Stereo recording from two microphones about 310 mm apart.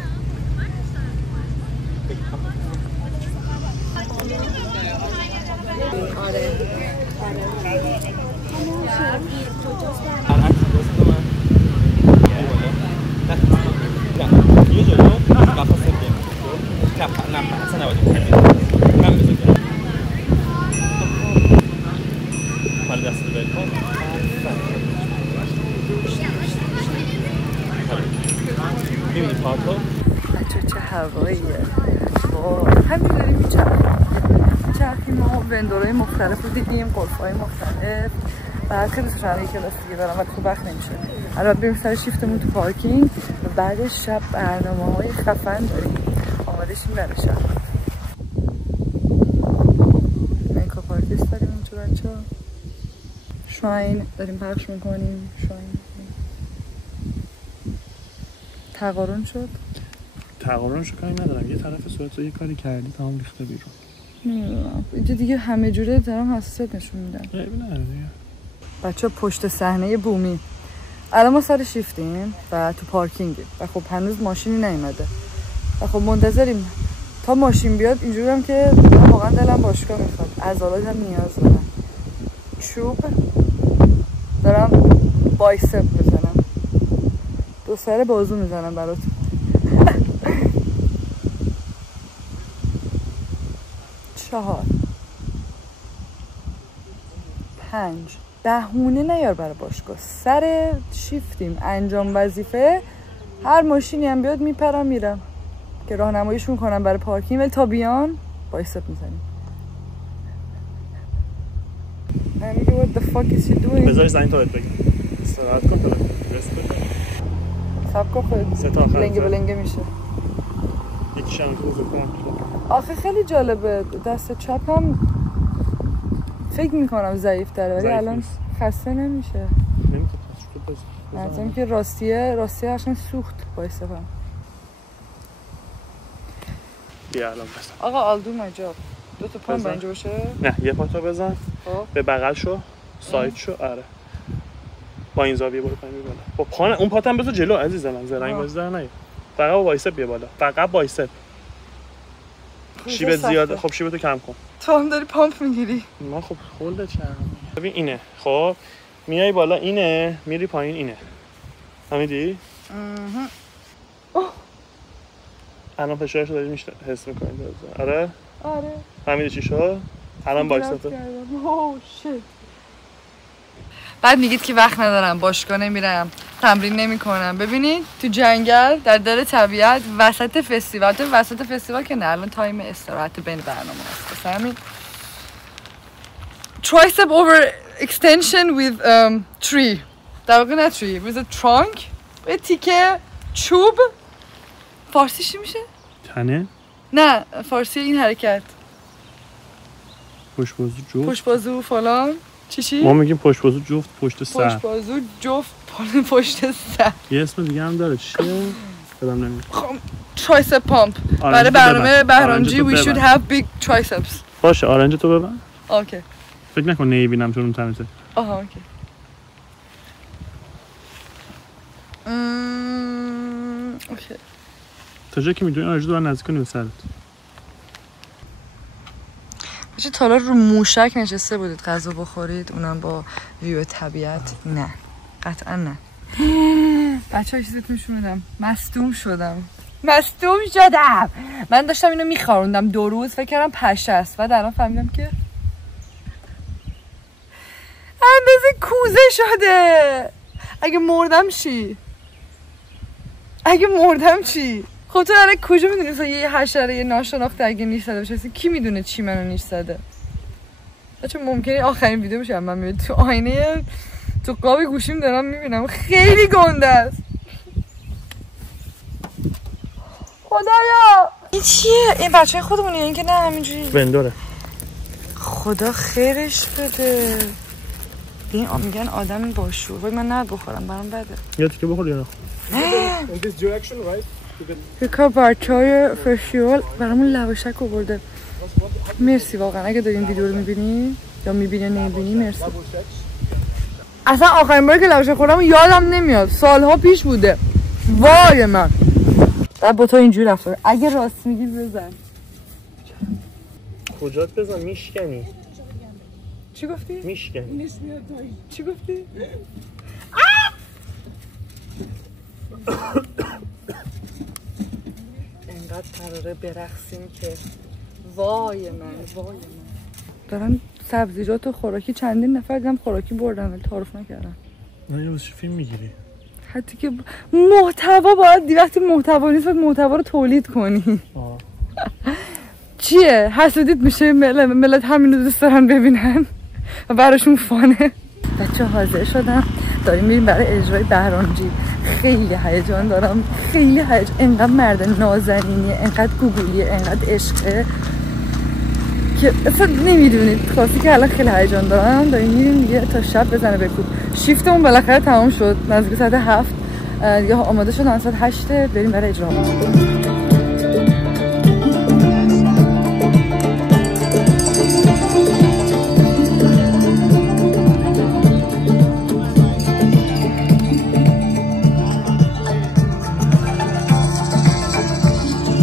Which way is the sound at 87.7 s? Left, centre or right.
Centre.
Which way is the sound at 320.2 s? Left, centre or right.
Centre.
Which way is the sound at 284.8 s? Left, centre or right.
Centre.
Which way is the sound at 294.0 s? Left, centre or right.
Centre.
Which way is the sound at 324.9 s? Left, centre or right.
Left.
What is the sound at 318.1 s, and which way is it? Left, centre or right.
Speech, centre.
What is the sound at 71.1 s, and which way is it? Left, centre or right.
Speech, centre.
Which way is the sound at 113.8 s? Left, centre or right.
Right.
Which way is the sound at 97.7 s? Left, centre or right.
Centre.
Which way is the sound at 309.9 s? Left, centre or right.
Centre.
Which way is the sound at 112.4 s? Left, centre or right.
Centre.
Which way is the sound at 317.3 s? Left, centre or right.
Right.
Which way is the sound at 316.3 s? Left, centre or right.
Centre.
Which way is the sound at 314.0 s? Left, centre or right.
Right.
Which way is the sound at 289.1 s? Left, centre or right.
Centre.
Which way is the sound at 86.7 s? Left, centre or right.
Centre.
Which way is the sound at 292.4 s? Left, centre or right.
Centre.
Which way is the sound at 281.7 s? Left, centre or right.
Centre.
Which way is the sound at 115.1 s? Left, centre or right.
Right.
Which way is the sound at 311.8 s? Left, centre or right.
Right.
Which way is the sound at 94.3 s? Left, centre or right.
Centre.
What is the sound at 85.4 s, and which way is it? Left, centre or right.
Speech, centre.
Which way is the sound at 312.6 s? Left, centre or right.
Centre.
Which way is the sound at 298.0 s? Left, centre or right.
Centre.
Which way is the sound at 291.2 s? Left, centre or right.
Centre.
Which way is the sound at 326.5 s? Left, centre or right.
Centre.